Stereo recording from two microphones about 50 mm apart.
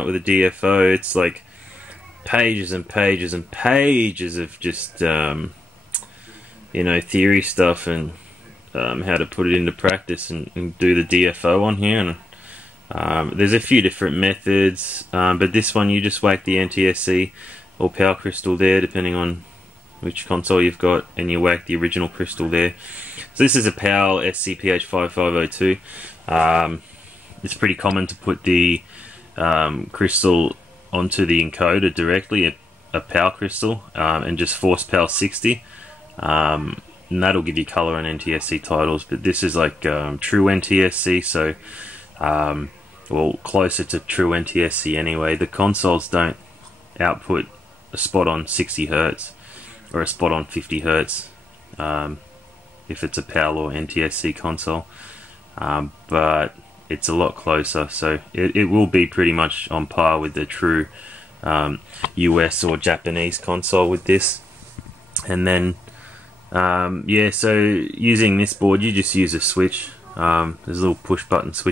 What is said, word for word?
with a D F O, it's like pages and pages and pages of just um, you know, theory stuff and um, how to put it into practice and, and do the D F O on here. And um, there's a few different methods, um, but this one you just whack the N T S C or Power Crystal there, depending on which console you've got, and you whack the original crystal there. So this is a Power S C P H five five oh two. Um, it's pretty common to put the um, crystal onto the encoder directly, a, a Power crystal, um, and just force Power sixty, um, and that'll give you color on N T S C titles. But this is like um, true N T S C, so um, well, closer to true N T S C anyway. The consoles don't output a spot on sixty hertz or a spot on fifty hertz um, if it's a PAL or N T S C console, um, but it's a lot closer, so it, it will be pretty much on par with the true um, U S or Japanese console with this. And then um, yeah, so using this board, you just use a switch. Um, there's a little push button switch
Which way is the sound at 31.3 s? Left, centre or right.
Centre.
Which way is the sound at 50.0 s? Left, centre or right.
Centre.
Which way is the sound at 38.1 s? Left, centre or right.
Right.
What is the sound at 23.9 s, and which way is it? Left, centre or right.
Speech, centre.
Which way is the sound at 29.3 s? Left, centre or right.
Centre.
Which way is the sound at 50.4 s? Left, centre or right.
Right.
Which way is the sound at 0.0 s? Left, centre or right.
Right.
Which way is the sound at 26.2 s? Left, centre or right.
Centre.